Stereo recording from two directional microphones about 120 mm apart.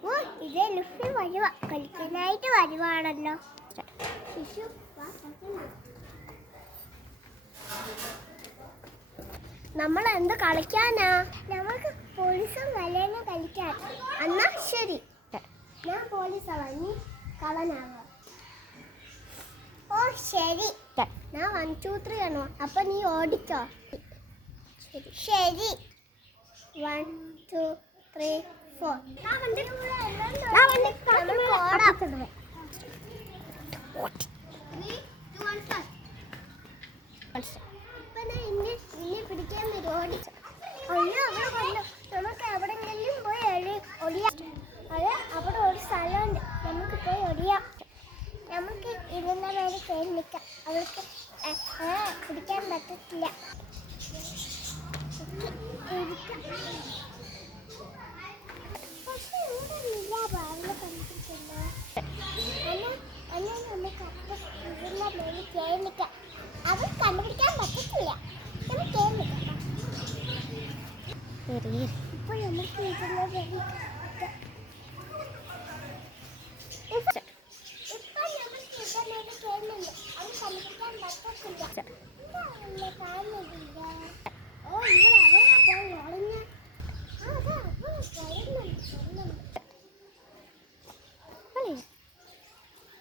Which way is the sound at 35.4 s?
15° left (ahead or behind).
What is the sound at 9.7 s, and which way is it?
A child's voice, 15° right (ahead or behind).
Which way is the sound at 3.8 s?
15° right (ahead or behind).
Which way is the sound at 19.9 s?
20° right (ahead or behind).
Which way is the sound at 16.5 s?
15° right (ahead or behind).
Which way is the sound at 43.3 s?
5° right (ahead or behind).